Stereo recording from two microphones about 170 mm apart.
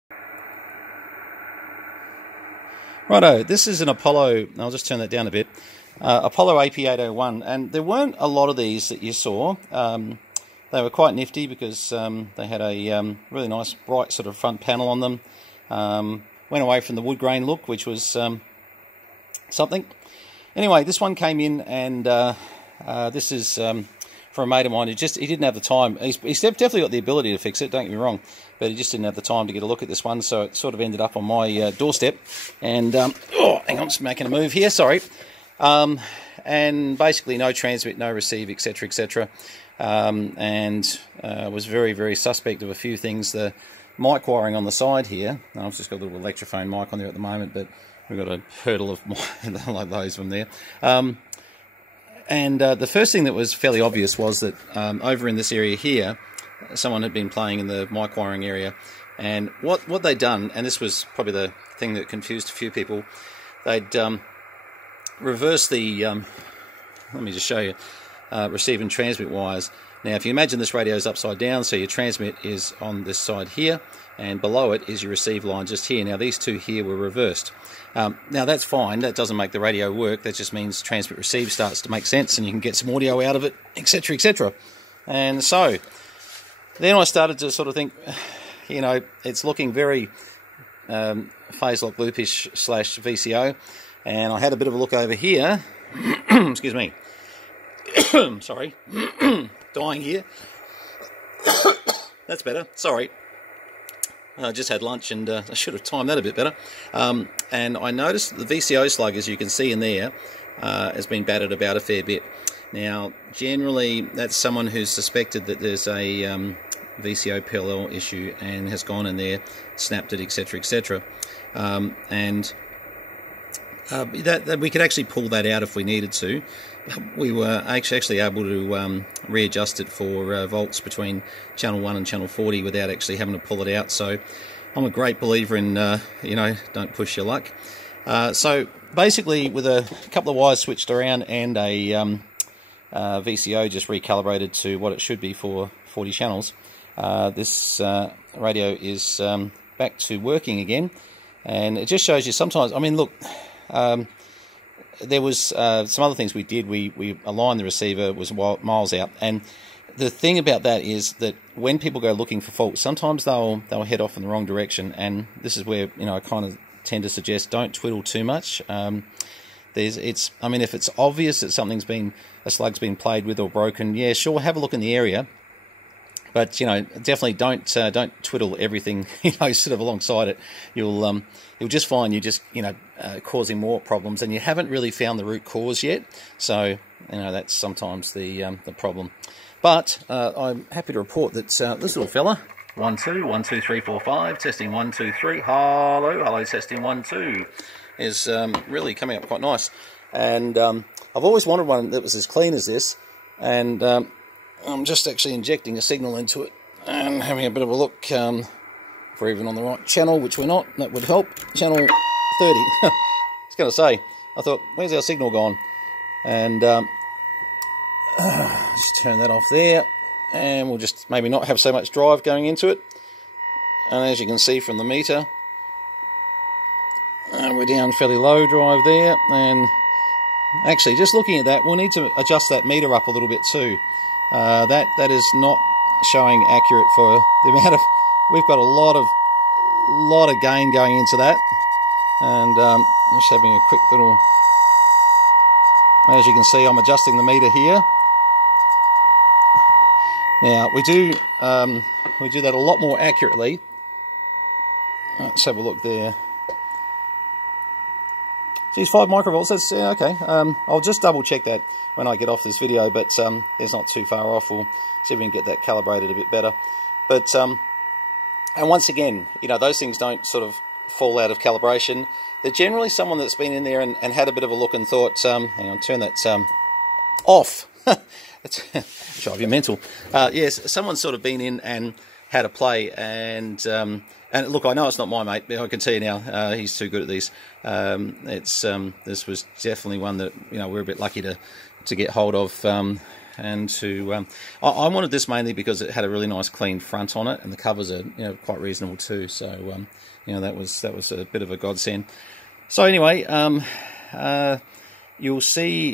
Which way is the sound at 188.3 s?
10° right (ahead or behind).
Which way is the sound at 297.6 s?
30° left (ahead or behind).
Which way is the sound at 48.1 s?
5° right (ahead or behind).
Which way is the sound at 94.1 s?
15° right (ahead or behind).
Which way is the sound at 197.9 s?
5° right (ahead or behind).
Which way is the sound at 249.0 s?
35° right (ahead or behind).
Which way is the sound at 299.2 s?
30° left (ahead or behind).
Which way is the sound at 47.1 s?
20° right (ahead or behind).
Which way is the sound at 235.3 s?
Centre (ahead or behind).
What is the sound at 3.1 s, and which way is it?
A man's voice, 5° right (ahead or behind).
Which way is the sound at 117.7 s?
5° right (ahead or behind).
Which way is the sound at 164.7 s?
10° right (ahead or behind).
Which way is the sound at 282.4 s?
5° left (ahead or behind).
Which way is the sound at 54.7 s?
5° right (ahead or behind).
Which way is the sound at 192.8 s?
Centre (ahead or behind).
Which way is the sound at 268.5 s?
5° left (ahead or behind).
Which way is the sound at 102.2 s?
10° left (ahead or behind).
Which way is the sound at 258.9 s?
15° left (ahead or behind).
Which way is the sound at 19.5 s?
5° right (ahead or behind).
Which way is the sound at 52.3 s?
10° right (ahead or behind).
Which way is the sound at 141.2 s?
5° right (ahead or behind).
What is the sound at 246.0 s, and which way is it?
Speech, 5° left (ahead or behind).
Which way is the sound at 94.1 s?
10° right (ahead or behind).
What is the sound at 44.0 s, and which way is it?
Speech, 15° right (ahead or behind).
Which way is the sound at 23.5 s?
5° right (ahead or behind).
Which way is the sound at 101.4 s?
25° left (ahead or behind).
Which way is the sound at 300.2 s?
20° left (ahead or behind).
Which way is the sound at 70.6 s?
5° right (ahead or behind).